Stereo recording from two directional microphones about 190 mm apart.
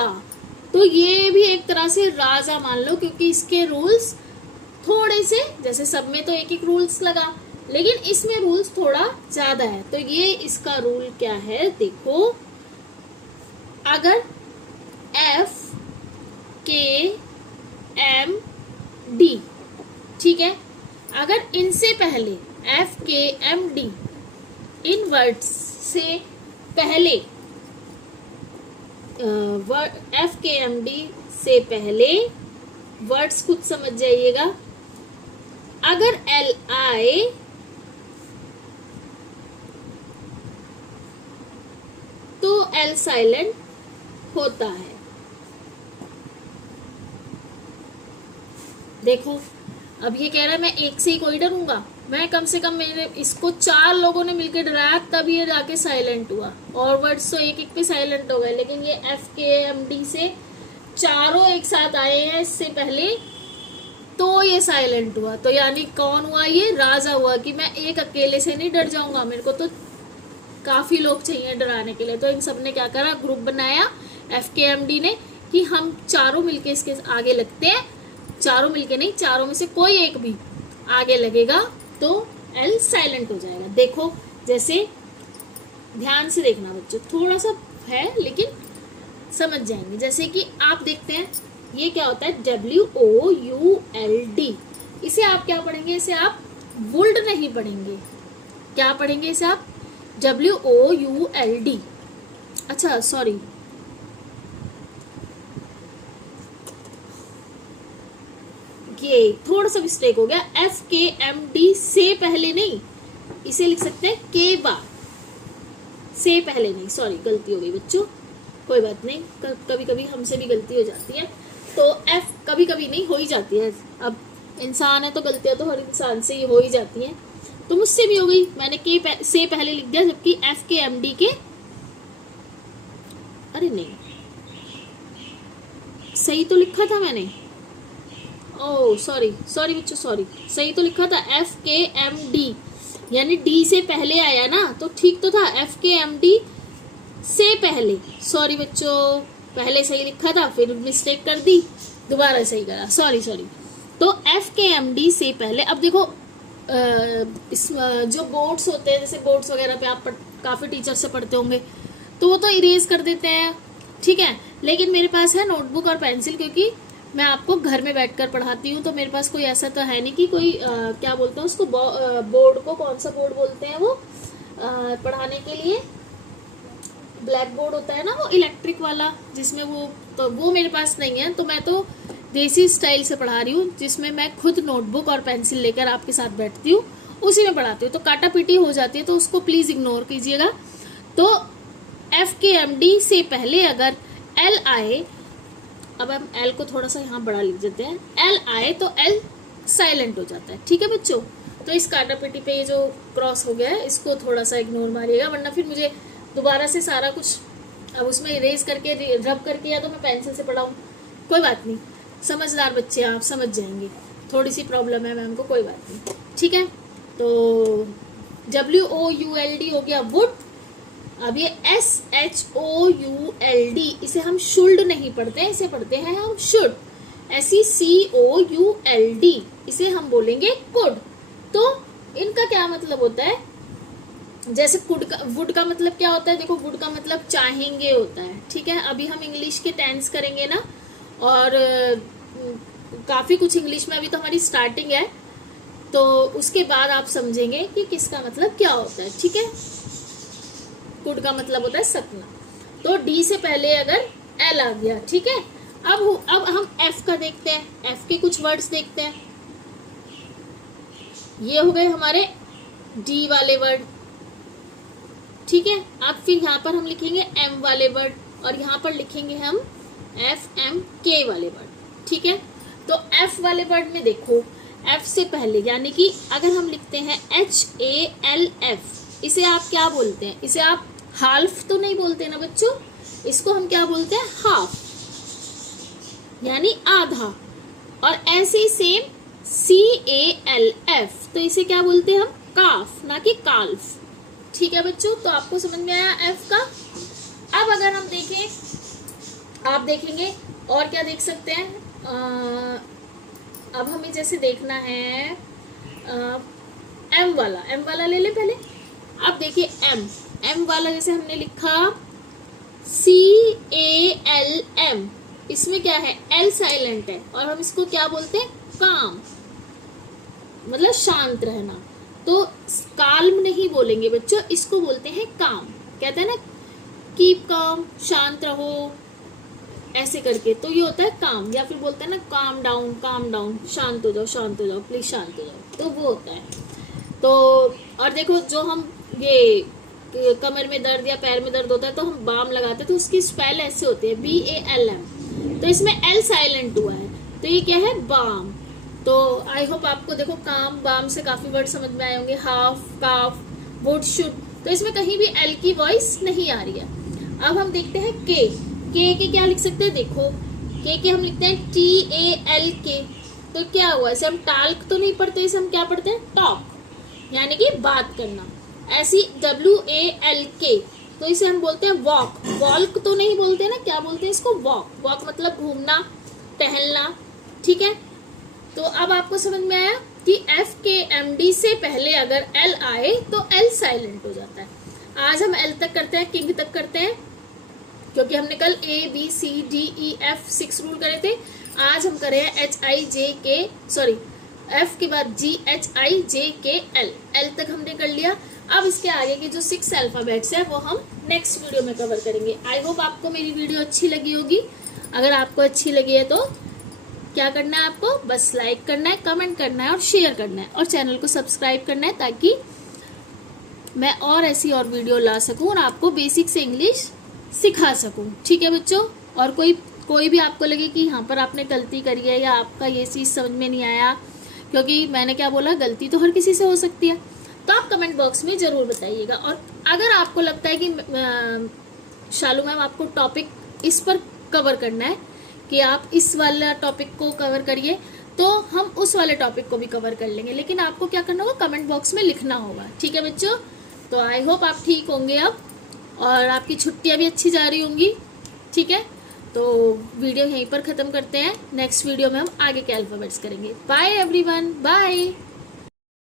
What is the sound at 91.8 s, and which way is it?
A woman's voice, 30° left (ahead or behind).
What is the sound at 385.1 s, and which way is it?
A woman's voice, 55° left (ahead or behind).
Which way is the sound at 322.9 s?
35° left (ahead or behind).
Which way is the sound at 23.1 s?
60° left (ahead or behind).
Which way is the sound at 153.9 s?
30° left (ahead or behind).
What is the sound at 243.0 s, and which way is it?
A woman's voice, 50° left (ahead or behind).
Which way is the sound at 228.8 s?
40° left (ahead or behind).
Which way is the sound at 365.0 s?
20° left (ahead or behind).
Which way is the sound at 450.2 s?
60° left (ahead or behind).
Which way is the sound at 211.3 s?
45° left (ahead or behind).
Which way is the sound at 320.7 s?
40° left (ahead or behind).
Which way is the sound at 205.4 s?
50° left (ahead or behind).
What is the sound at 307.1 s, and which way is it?
A woman's voice, 55° left (ahead or behind).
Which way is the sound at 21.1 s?
55° left (ahead or behind).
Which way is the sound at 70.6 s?
60° left (ahead or behind).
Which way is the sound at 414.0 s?
45° left (ahead or behind).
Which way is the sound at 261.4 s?
20° left (ahead or behind).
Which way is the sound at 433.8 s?
55° left (ahead or behind).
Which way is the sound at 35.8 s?
35° left (ahead or behind).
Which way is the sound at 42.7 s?
35° left (ahead or behind).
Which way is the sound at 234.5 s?
50° left (ahead or behind).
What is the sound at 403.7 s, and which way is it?
A woman's voice, 55° left (ahead or behind).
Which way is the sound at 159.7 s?
35° left (ahead or behind).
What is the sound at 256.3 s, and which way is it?
A woman's voice, 30° left (ahead or behind).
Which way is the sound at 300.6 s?
60° left (ahead or behind).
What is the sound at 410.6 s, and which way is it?
A woman's voice, 45° left (ahead or behind).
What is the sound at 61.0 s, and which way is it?
A woman's voice, 65° left (ahead or behind).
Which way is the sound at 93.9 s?
30° left (ahead or behind).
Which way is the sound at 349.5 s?
45° left (ahead or behind).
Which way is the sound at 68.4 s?
55° left (ahead or behind).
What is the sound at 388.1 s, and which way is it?
A woman's voice, 55° left (ahead or behind).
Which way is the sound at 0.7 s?
35° left (ahead or behind).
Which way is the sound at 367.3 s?
25° left (ahead or behind).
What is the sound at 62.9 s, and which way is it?
A woman's voice, 60° left (ahead or behind).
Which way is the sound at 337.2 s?
45° left (ahead or behind).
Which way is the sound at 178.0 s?
30° left (ahead or behind).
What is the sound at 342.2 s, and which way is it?
A woman's voice, 35° left (ahead or behind).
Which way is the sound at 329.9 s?
35° left (ahead or behind).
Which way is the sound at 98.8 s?
60° left (ahead or behind).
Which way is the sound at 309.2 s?
30° left (ahead or behind).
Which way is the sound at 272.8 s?
55° left (ahead or behind).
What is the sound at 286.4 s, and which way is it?
A woman's voice, 25° left (ahead or behind).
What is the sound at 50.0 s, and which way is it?
A woman's voice, 55° left (ahead or behind).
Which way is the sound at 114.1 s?
35° left (ahead or behind).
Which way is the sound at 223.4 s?
40° left (ahead or behind).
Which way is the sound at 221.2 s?
40° left (ahead or behind).